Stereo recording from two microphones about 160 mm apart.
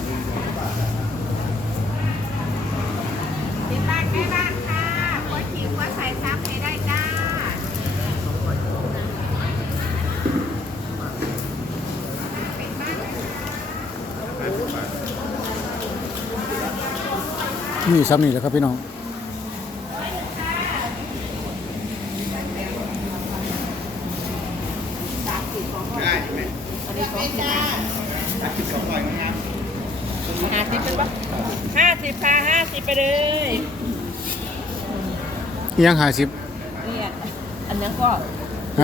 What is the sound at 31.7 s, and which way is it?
Speech, 55° right (ahead or behind).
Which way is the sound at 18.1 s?
15° left (ahead or behind).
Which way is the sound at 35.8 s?
Centre (ahead or behind).